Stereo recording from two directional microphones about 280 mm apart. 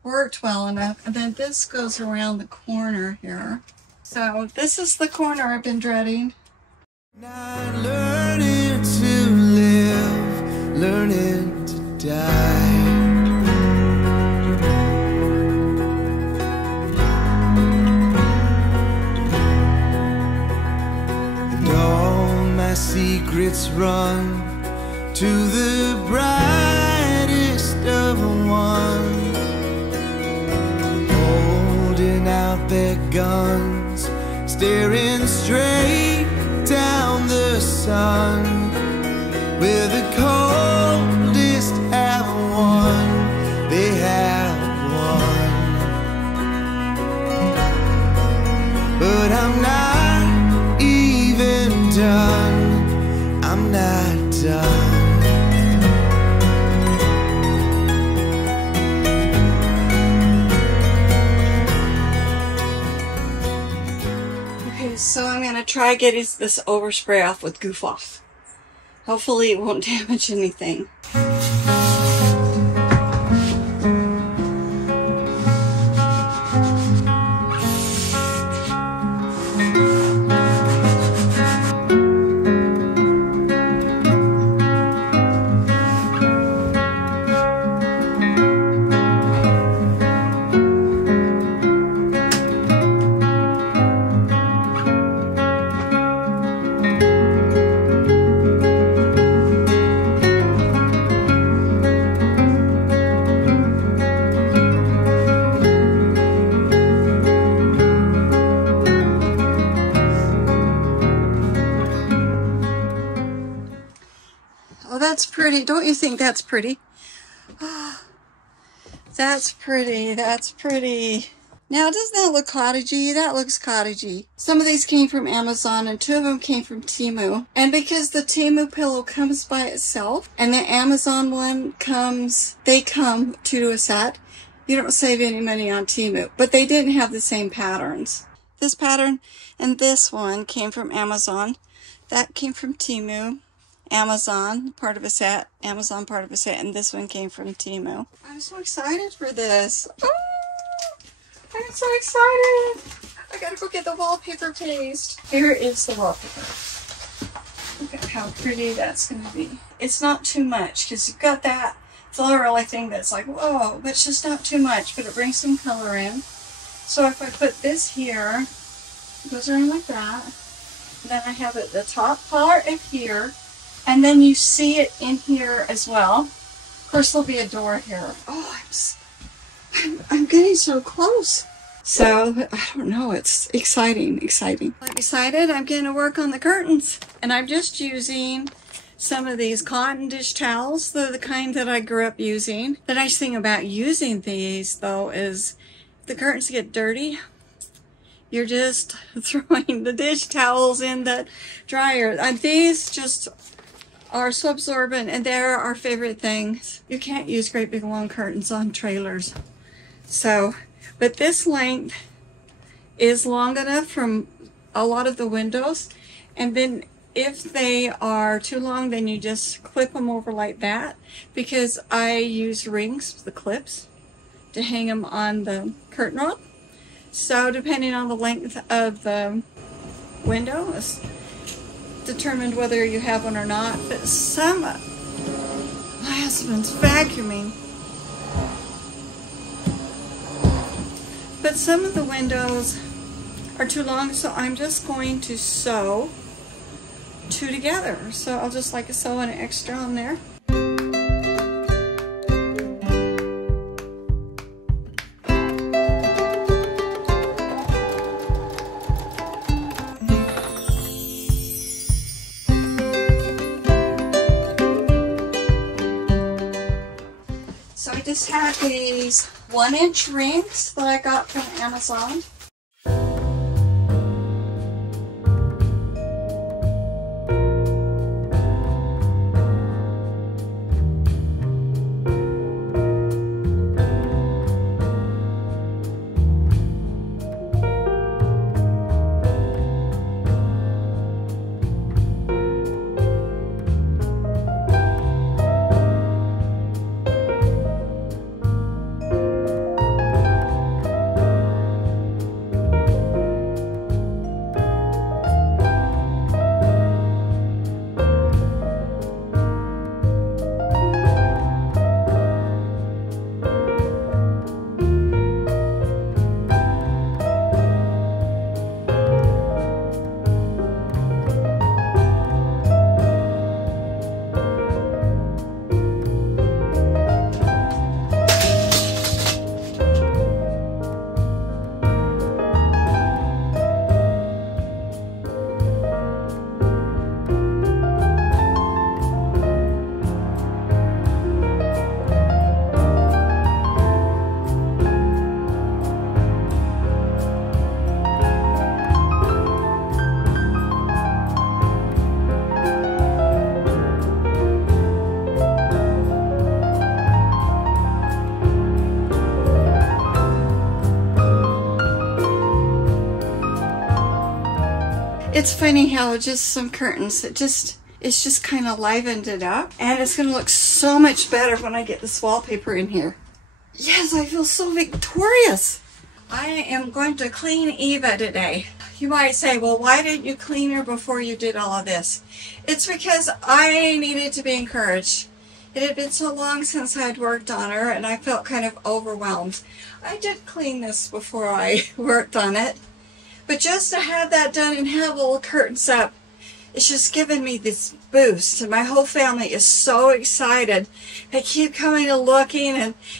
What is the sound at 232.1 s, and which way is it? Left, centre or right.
A woman's voice, centre.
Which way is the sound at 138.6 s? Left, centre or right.
Centre.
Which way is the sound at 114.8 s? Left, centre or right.
Centre.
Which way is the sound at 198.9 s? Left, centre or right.
Centre.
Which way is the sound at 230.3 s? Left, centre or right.
Centre.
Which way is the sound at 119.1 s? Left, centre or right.
Centre.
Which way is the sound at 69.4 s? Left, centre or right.
Centre.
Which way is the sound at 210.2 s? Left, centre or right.
Centre.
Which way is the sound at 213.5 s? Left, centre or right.
Centre.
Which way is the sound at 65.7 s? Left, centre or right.
Centre.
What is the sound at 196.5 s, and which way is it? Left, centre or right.
A woman's voice, centre.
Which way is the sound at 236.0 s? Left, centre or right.
Centre.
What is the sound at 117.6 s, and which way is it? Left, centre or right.
Gasp, centre.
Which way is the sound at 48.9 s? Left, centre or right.
Centre.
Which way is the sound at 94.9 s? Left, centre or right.
Right.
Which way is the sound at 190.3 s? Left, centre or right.
Centre.